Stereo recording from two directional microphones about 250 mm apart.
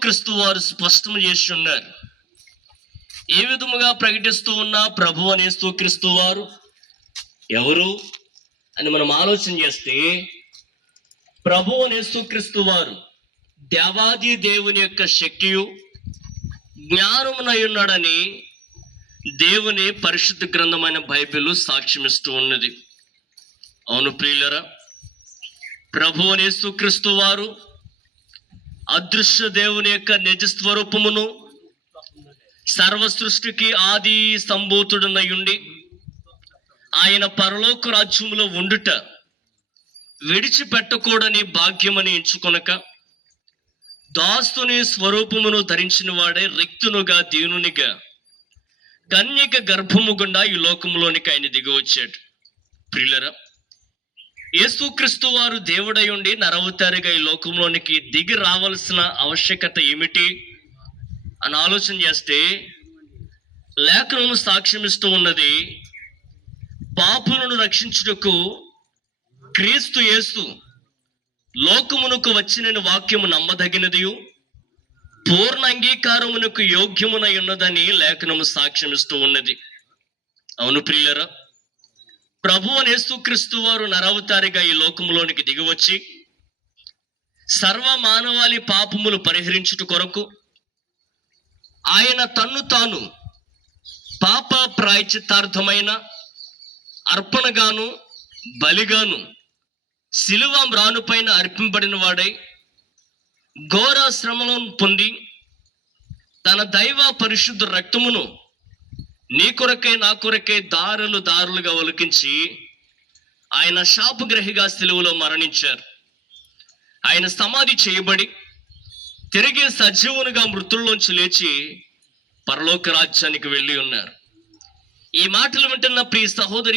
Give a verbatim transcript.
క్రీస్తు వారు స్పష్టం చేసి ఉన్నారు. ఏ విధముగా ప్రకటిస్తూ ఉన్నా ప్రభు అనే యేసుక్రీస్తు వారు ఎవరు అని మనం ఆలోచన చేస్తే, ప్రభు అనే యేసుక్రీస్తు వారు దేవాది దేవుని యొక్క శక్తియు జ్ఞానమునై ఉన్నాడని దేవుని పరిశుద్ధ గ్రంథమైన బైబిల్ సాక్ష్యమిస్తూ ఉన్నది. అవును ప్రియులరా, ప్రభు అనే యేసుక్రీస్తు వారు అదృశ్య దేవుని యొక్క నిజ స్వరూపమును సర్వ సృష్టికి ఆది సంభూతుడనై ఉండి ఆయన పరలోక రాజ్యములో ఉండుట విడిచిపెట్టకూడని భాగ్యమని ఎంచుకొనక దాస్తుని స్వరూపమును ధరించిన వాడే రిక్తునుగా దీనునిగా కన్యక గర్భము గుండా ఈ లోకంలోనికి ఆయన దిగి వచ్చాడు. ప్రియులరా, యేసుక్రీస్తు వారు దేవుడై ఉండి నరవతారిగా ఈ లోకంలోనికి దిగి రావాల్సిన ఆవశ్యకత ఏమిటి అని ఆలోచన చేస్తే, లేఖనము సాక్ష్యమిస్తూ ఉన్నది, పాపులను రక్షించుటకు క్రీస్తు యేసు లోకమునకు వచ్చిన వాక్యము నమ్మదగినది, పూర్ణ అంగీకారమునకు యోగ్యమునై ఉన్నదని లేఖనము సాక్ష్యమిస్తూ ఉన్నది. అవును ప్రియులరా, ప్రభు అనే యేసుక్రీస్తు వారు నరవతారిగా ఈ లోకంలోనికి దిగివచ్చి సర్వ మానవాళి పాపములు పరిహరించుట కొరకు ఆయన తన్ను తాను పాప ప్రాయశ్చిత్తార్థమైన అర్పణగాను బలిగాను శిలువ మ్రానుపైన అర్పింపబడిన వాడై ఘోర శ్రమలను పొంది తన దైవ పరిశుద్ధ రక్తమును నీ కొరకై నా కొరకై దారులు దారులుగా ఒలికించి ఆయన శాపగ్రహిగా శిలువలో మరణించారు. ఆయన సమాధి చేయబడి తిరిగి సజీవునిగా మృతుల్లోంచి లేచి పరలోక రాజ్యానికి వెళ్ళి ఉన్నారు. ఈ మాటలు వింటున్న ప్రియ సహోదరి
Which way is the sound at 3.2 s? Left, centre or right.
Centre.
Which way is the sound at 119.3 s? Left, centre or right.
Centre.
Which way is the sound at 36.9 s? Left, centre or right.
Centre.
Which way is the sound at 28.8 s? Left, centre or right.
Centre.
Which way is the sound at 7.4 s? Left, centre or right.
Left.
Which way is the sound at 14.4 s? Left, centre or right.
Centre.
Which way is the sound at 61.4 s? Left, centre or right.
Centre.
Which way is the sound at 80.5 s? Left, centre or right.
Centre.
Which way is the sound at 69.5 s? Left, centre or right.
Centre.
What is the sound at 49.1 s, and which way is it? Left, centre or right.
A man's voice, centre.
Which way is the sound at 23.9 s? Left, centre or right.
Centre.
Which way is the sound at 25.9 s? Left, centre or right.
Centre.